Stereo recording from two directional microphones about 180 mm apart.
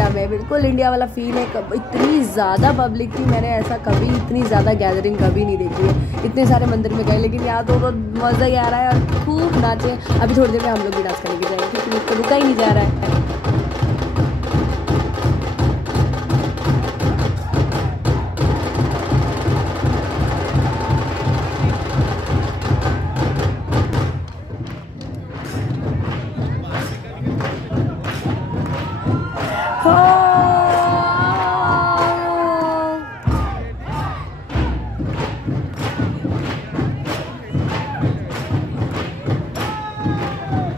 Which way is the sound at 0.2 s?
15° left (ahead or behind).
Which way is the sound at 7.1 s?
20° left (ahead or behind).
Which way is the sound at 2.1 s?
15° left (ahead or behind).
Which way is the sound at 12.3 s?
25° left (ahead or behind).